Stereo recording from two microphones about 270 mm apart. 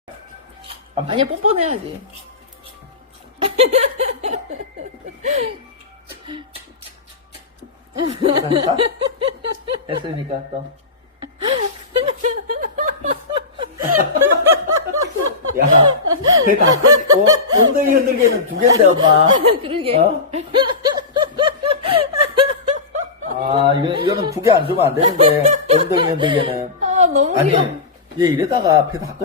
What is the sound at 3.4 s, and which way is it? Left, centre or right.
Laughter, right.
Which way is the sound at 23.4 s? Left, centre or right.
Centre.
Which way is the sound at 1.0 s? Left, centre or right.
Right.